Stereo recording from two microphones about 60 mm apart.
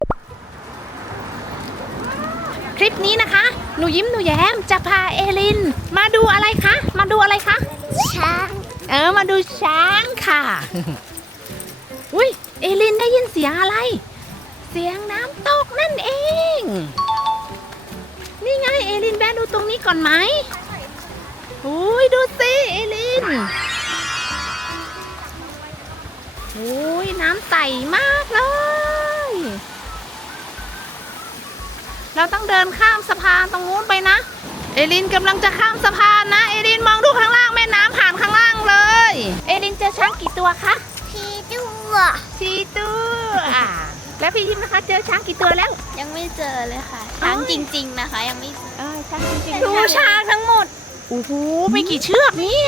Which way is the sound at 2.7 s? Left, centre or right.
Centre.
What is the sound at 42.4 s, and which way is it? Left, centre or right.
Child singing, centre.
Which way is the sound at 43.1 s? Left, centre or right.
Centre.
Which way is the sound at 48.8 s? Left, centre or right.
Right.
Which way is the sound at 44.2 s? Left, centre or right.
Right.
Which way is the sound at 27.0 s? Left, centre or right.
Centre.